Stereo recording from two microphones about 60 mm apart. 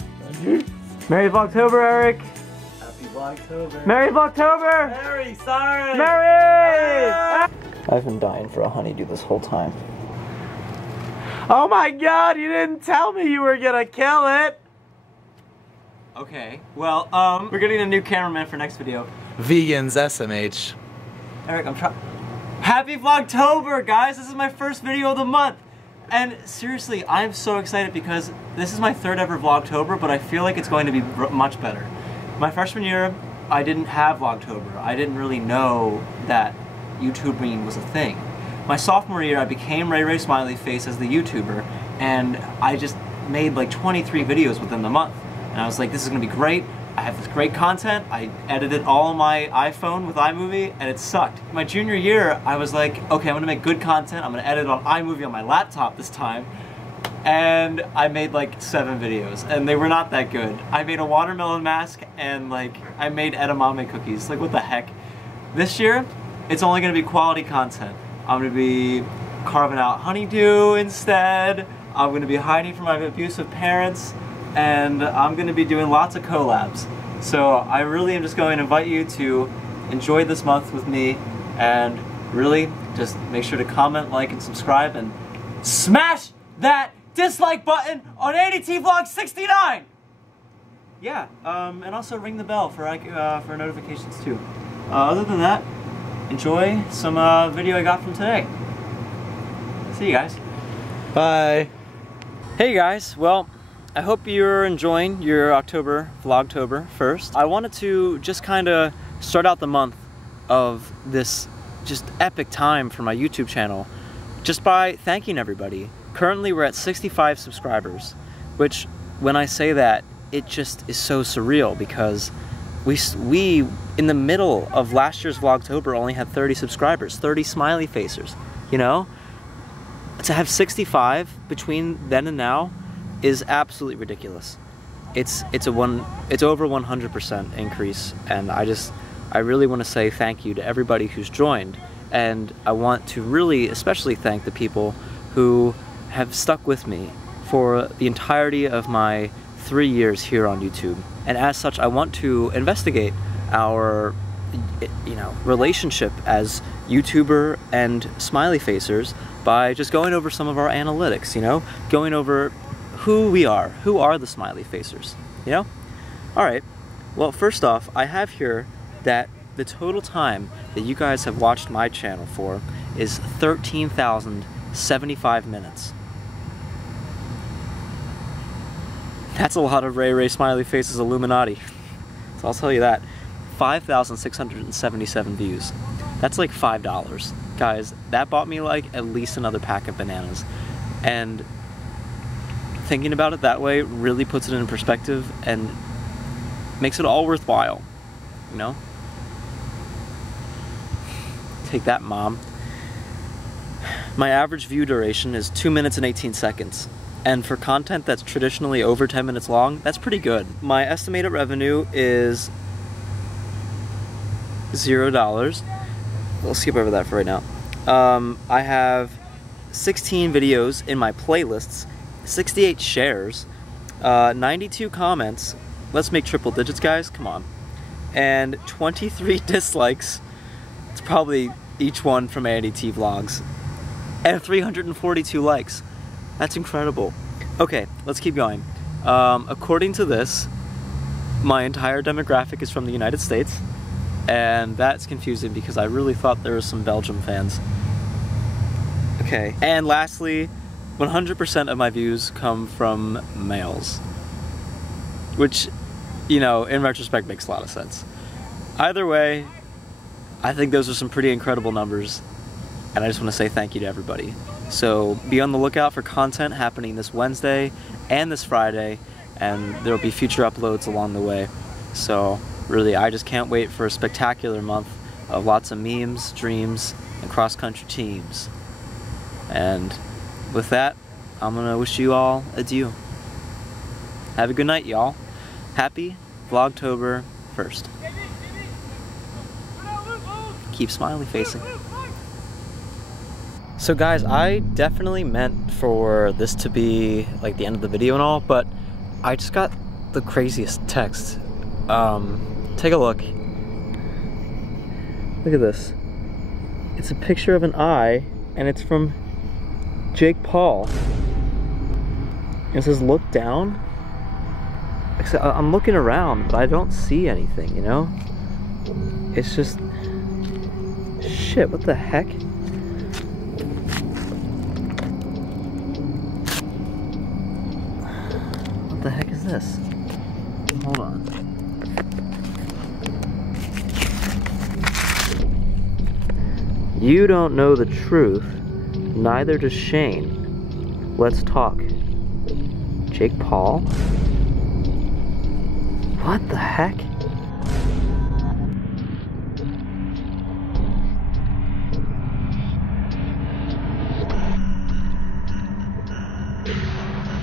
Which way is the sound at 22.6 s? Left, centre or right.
Centre.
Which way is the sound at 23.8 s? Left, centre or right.
Centre.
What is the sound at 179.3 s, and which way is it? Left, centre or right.
Speech, centre.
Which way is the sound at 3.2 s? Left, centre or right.
Centre.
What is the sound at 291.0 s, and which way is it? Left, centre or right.
Speech, centre.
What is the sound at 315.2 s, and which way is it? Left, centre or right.
Speech, centre.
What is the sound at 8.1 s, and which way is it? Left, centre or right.
Speech, left.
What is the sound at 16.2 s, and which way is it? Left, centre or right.
Speech, centre.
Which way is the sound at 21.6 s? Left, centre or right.
Centre.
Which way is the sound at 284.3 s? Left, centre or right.
Centre.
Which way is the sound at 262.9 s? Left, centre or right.
Centre.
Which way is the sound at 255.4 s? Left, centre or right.
Centre.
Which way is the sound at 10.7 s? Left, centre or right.
Centre.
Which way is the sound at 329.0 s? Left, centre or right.
Centre.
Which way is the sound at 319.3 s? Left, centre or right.
Centre.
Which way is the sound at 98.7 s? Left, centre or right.
Right.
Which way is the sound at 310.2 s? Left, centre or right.
Centre.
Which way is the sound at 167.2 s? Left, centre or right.
Centre.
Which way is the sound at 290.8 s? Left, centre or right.
Centre.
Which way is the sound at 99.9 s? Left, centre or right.
Centre.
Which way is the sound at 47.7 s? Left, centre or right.
Centre.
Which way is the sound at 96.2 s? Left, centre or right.
Centre.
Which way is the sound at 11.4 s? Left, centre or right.
Centre.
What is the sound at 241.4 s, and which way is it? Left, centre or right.
Speech, centre.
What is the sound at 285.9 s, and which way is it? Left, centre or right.
Speech, centre.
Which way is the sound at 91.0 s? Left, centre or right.
Centre.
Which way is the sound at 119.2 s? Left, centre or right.
Centre.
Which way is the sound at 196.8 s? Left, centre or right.
Centre.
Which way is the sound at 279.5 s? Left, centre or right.
Centre.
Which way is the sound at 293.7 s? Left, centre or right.
Centre.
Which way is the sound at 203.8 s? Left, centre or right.
Centre.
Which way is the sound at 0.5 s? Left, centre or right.
Centre.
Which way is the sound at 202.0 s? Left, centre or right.
Centre.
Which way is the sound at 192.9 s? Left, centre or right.
Centre.